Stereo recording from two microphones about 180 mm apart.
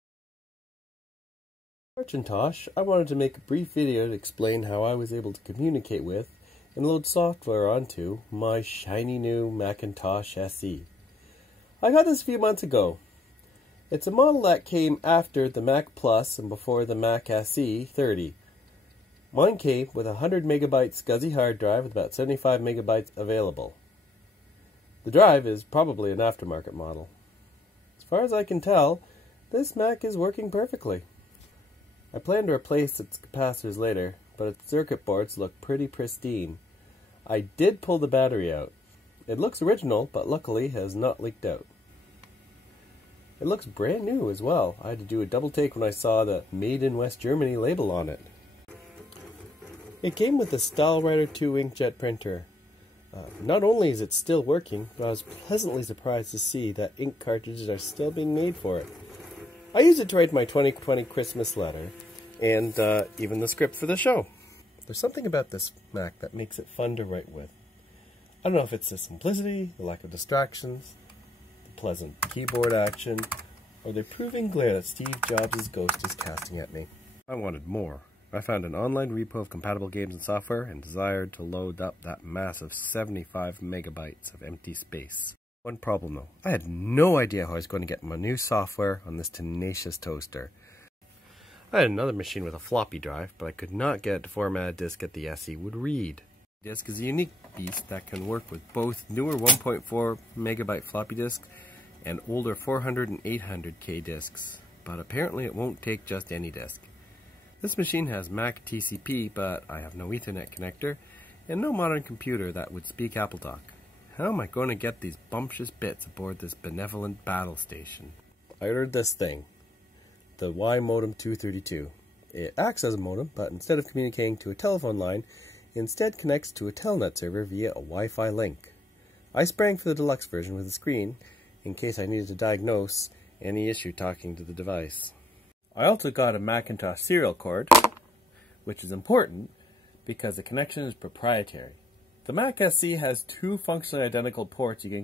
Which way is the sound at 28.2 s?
35° left (ahead or behind).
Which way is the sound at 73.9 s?
30° left (ahead or behind).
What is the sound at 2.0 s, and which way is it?
Speech, 35° left (ahead or behind).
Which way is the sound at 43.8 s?
15° left (ahead or behind).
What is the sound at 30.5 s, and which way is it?
Speech, 35° left (ahead or behind).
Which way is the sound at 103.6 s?
10° left (ahead or behind).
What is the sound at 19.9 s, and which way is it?
Speech, 35° left (ahead or behind).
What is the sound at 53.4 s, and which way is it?
Speech, 20° left (ahead or behind).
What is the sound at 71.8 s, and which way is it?
Speech, 30° left (ahead or behind).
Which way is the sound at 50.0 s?
25° left (ahead or behind).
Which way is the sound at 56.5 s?
25° left (ahead or behind).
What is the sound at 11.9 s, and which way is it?
Speech, 35° left (ahead or behind).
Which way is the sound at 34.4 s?
35° left (ahead or behind).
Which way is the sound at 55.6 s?
40° left (ahead or behind).